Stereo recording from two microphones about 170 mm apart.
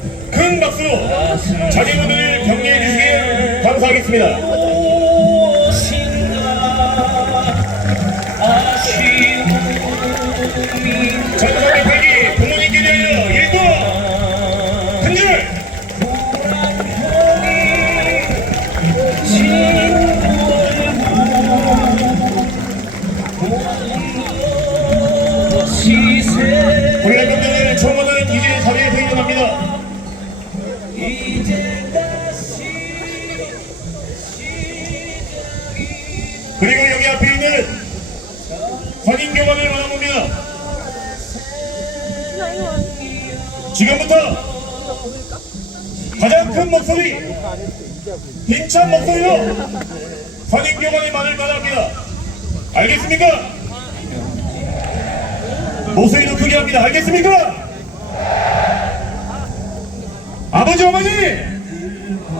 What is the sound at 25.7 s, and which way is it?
Music, 15° right (ahead or behind).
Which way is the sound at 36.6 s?
50° right (ahead or behind).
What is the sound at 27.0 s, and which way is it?
Music, 50° right (ahead or behind).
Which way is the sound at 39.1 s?
50° right (ahead or behind).